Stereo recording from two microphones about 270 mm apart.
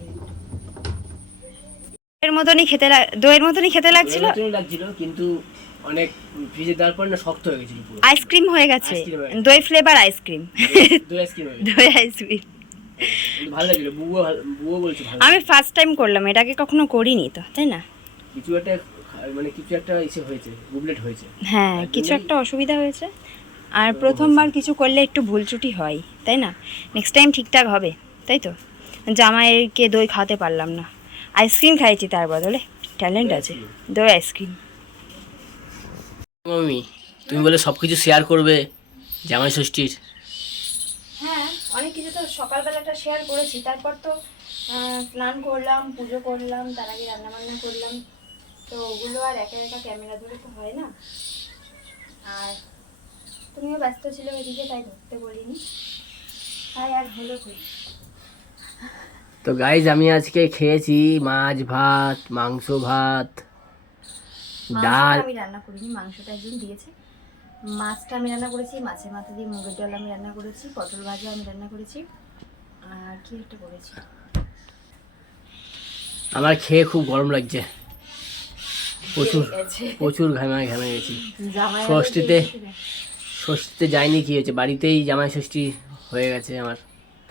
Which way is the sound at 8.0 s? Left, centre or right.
Centre.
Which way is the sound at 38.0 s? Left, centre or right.
Left.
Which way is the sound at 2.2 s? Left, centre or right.
Centre.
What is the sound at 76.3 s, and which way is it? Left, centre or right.
Speech, centre.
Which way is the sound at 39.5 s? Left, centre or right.
Centre.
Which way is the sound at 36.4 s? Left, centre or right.
Centre.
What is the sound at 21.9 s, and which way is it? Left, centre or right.
Speech, centre.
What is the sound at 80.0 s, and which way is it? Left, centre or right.
Speech, centre.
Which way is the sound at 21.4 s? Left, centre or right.
Centre.